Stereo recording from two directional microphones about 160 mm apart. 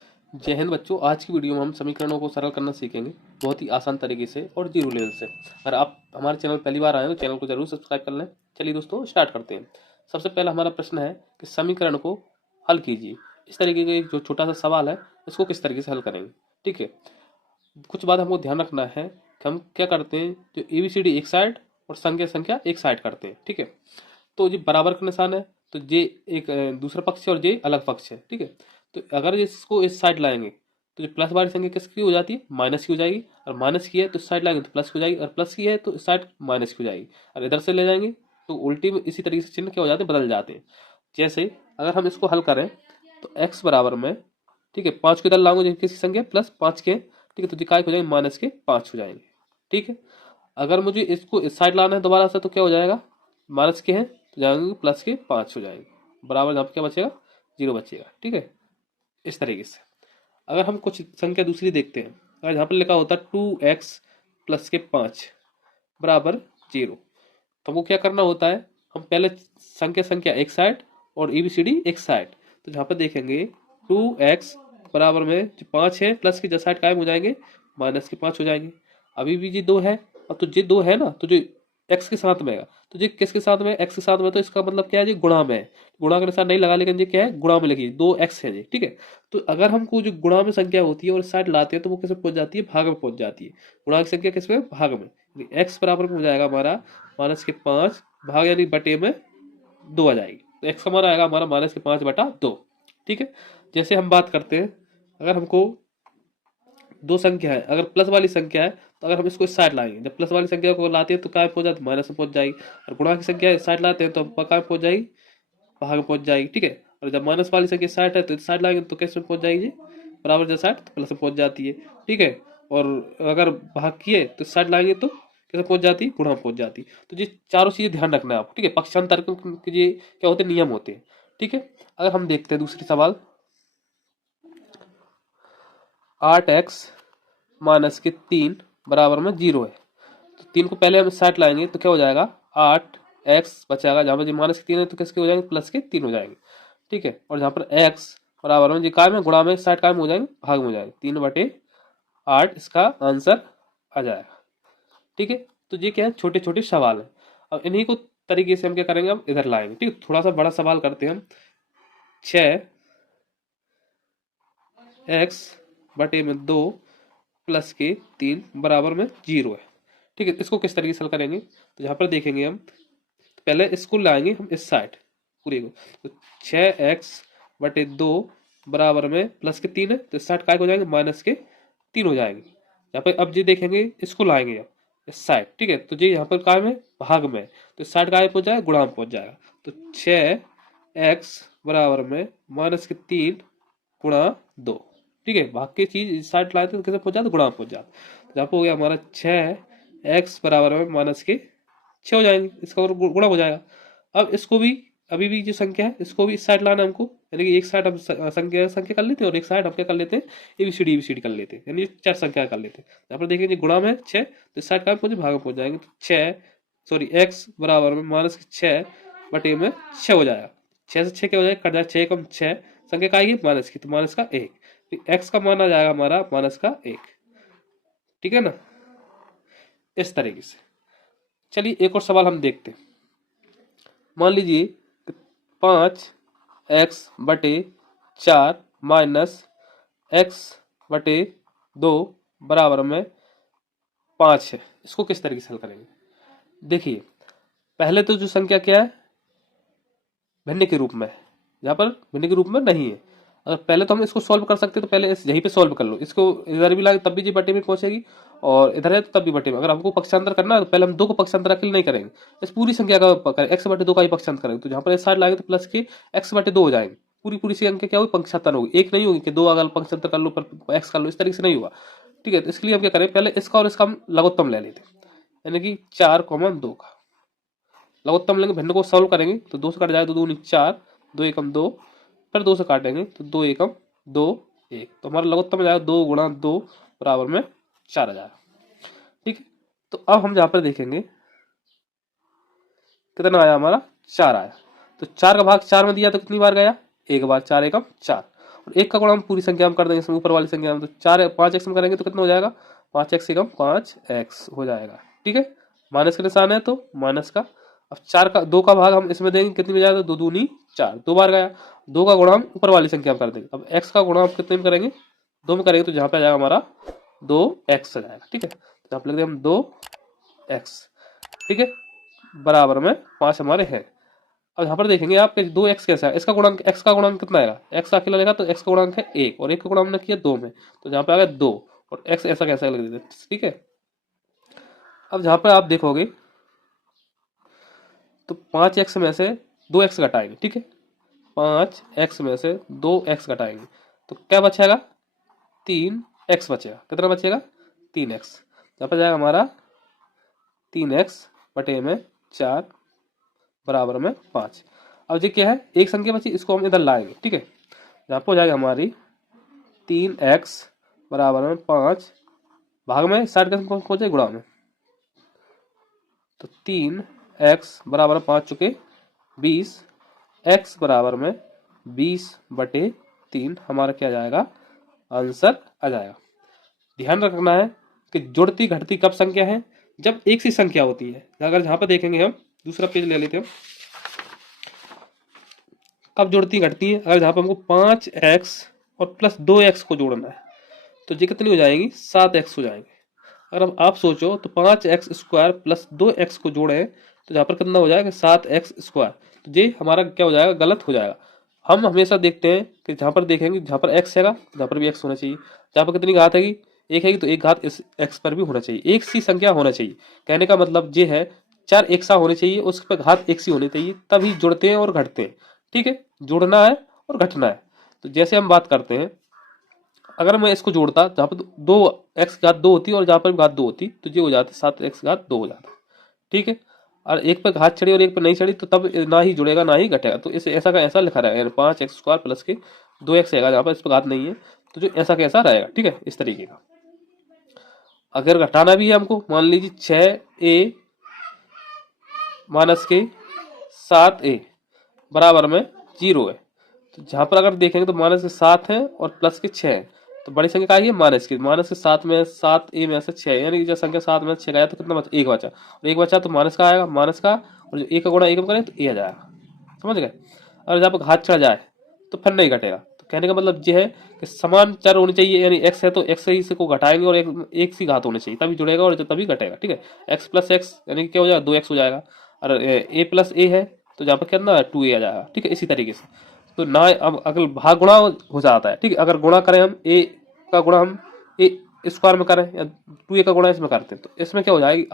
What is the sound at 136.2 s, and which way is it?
Speech, 30° left (ahead or behind).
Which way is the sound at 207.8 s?
50° left (ahead or behind).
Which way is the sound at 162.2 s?
55° left (ahead or behind).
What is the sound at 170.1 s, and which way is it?
Speech, 35° left (ahead or behind).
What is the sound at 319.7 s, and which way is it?
Computer keyboard, centre (ahead or behind).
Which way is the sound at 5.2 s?
25° left (ahead or behind).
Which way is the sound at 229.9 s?
35° left (ahead or behind).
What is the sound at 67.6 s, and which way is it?
Speech, 40° left (ahead or behind).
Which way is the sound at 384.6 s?
45° left (ahead or behind).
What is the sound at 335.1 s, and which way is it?
Speech, 20° left (ahead or behind).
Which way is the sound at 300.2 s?
20° left (ahead or behind).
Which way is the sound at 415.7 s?
30° left (ahead or behind).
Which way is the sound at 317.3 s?
25° left (ahead or behind).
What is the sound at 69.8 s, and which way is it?
Speech, 40° left (ahead or behind).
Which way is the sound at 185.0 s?
40° left (ahead or behind).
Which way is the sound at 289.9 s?
20° left (ahead or behind).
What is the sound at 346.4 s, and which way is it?
Speech, 30° left (ahead or behind).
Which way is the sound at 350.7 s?
25° left (ahead or behind).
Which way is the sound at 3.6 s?
30° left (ahead or behind).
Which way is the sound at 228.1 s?
50° left (ahead or behind).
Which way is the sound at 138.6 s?
30° left (ahead or behind).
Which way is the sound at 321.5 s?
25° left (ahead or behind).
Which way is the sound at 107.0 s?
55° left (ahead or behind).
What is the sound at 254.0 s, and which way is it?
Speech, 20° left (ahead or behind).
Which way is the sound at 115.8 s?
55° left (ahead or behind).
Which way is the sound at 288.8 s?
30° left (ahead or behind).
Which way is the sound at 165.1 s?
50° left (ahead or behind).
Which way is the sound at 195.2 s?
40° left (ahead or behind).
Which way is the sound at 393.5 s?
45° left (ahead or behind).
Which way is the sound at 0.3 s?
30° left (ahead or behind).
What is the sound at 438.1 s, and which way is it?
Speech, 30° left (ahead or behind).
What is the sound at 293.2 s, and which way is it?
Speech, 20° left (ahead or behind).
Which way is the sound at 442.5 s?
30° left (ahead or behind).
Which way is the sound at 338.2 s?
20° left (ahead or behind).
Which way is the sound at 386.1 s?
45° left (ahead or behind).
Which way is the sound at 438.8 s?
30° left (ahead or behind).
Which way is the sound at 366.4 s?
20° left (ahead or behind).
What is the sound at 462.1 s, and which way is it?
A man's voice, 30° left (ahead or behind).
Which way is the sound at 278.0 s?
30° left (ahead or behind).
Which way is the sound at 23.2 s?
35° left (ahead or behind).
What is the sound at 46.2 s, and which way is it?
Speech, 30° left (ahead or behind).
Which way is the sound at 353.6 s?
25° left (ahead or behind).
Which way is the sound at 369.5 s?
25° left (ahead or behind).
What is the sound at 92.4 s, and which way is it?
Speech, 50° left (ahead or behind).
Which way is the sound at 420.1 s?
30° left (ahead or behind).